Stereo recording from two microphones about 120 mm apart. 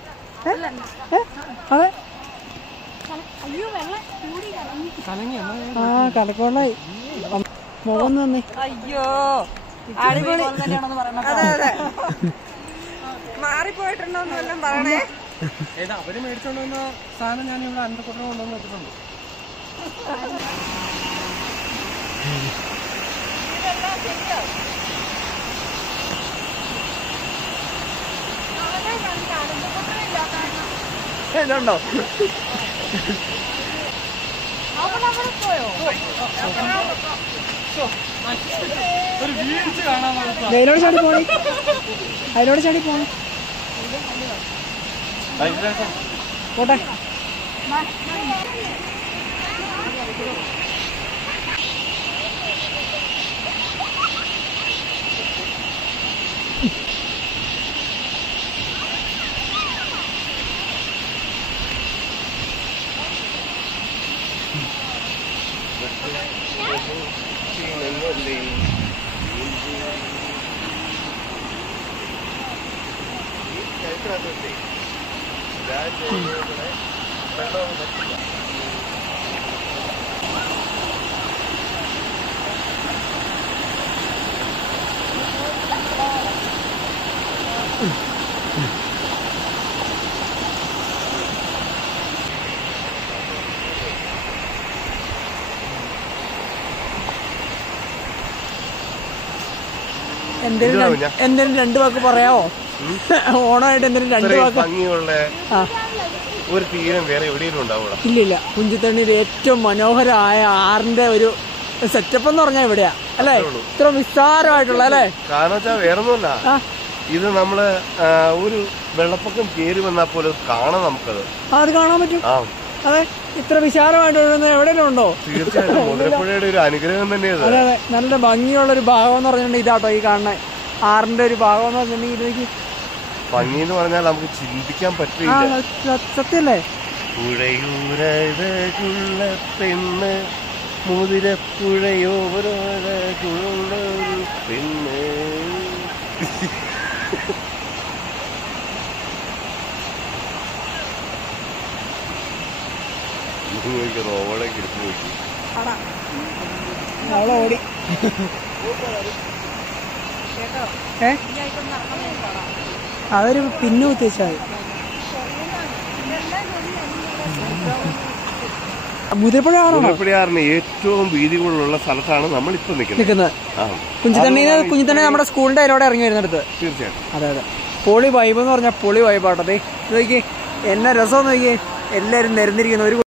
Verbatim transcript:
അതെ ആ കലക്കോളായി മുഖം തന്നെ. അയ്യോ അടിപൊളി മാറിപ്പോയിട്ടുണ്ടോന്ന് വല്ലതും പറയണേ. ഏതാ അവര് മേടിച്ചോണ്ടുവന്ന സാധനം ഞാൻ ഇവിടെ അനന്തക്കുട്ടനെ കൊണ്ടുവന്ന് വെച്ചിട്ടുണ്ട്. ഇതുണ്ടോ അതിനോട് ചാടി പോണി അതിനോട് ചാടി പോണി പോട്ടെ. എന്തെങ്കിലും രണ്ടു വാക്ക് പറയാവോ? ഓണമായിട്ട് എന്തെങ്കിലും രണ്ടു വാക്ക്. ഒരു തീരം വേറെ എവിടെയും ഉണ്ടാവൂല. ഇല്ലില്ല, കുഞ്ചിത്തണ്ണിയിൽ ഏറ്റവും മനോഹരമായ ആറിന്റെ ഒരു സെറ്റപ്പ് എന്ന് പറഞ്ഞാൽ ഇവിടെയാ അല്ലേ? ഇത്ര വിസ്താരമായിട്ടുള്ള അല്ലേ? കാരണം വെച്ചാൽ വേറൊന്നുമല്ല, ഇത് നമ്മള് ഒരു വെള്ളപ്പൊക്കം കയറി വന്നാൽ പോലും കാണാം നമുക്കത്. അത് കാണാൻ പറ്റും. അതെ, ഇത്ര വിശാലമായിട്ട് ഒഴുകുന്നത് എവിടെയെങ്കിലും ഉണ്ടോ? തീർച്ചയായിട്ടും മുതലപ്പുഴയുടെ ഒരു അനുഗ്രഹം തന്നെയാണ്. അതെ അതെ, നല്ല ഭംഗിയുള്ള ഒരു ഭാഗം എന്ന് പറഞ്ഞിട്ടുണ്ടെങ്കിൽ ഇതാട്ടോ ഈ കാണുന്ന ആറിന്റെ ഒരു ഭാഗം എന്ന് പറഞ്ഞിട്ടുണ്ടെങ്കിൽ ഇതിലേക്ക് ഭംഗി എന്ന് പറഞ്ഞാൽ നമുക്ക് ചിന്തിക്കാൻ പറ്റില്ല. സത്യല്ലേ? പുഴയൂരഴകുള്ള പെണ്ണ് മുതിരപ്പുഴയോരഴകുള്ള പെണ്ണ്. ഓടി അതൊരു പിന്നെ ഉദ്ദേശിച്ചാൽ മുതിരപ്പുഴയാറിന് ഏറ്റവും വീതികളുള്ള സ്ഥലത്താണ് നമ്മൾ ഇപ്പൊ നിൽക്കുന്നത്. കുഞ്ചിത്തണ്ണി കുഞ്ചിത്തണ്ണി നമ്മുടെ സ്കൂളിന്റെ അതിലൂടെ ഇറങ്ങി വരുന്നിടത്ത്. തീർച്ചയായിട്ടും. അതെ അതെ, പൊളി വൈബ് എന്ന് പറഞ്ഞാൽ പൊളി വൈബാട്ടത്. നോക്കി എന്നാ രസം നോക്കിയേ, എല്ലാരും നിരന്നിരിക്കുന്നു. ഒരു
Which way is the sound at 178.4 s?
30° left (ahead or behind).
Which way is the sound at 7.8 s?
90° left.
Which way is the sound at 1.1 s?
35° left (ahead or behind).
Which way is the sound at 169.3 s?
45° left (ahead or behind).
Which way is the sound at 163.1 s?
10° left (ahead or behind).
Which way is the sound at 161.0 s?
Centre (ahead or behind).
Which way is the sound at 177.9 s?
40° left (ahead or behind).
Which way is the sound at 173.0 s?
40° left (ahead or behind).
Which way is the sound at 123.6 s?
45° left (ahead or behind).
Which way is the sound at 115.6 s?
Centre (ahead or behind).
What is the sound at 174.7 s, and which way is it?
Speech, 30° left (ahead or behind).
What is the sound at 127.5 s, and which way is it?
Speech, 45° left (ahead or behind).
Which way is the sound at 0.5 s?
20° left (ahead or behind).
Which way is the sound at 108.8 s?
40° left (ahead or behind).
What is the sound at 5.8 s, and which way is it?
Speech, 90° left.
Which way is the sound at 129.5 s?
20° left (ahead or behind).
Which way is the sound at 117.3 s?
Centre (ahead or behind).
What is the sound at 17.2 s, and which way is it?
A man's voice, 25° left (ahead or behind).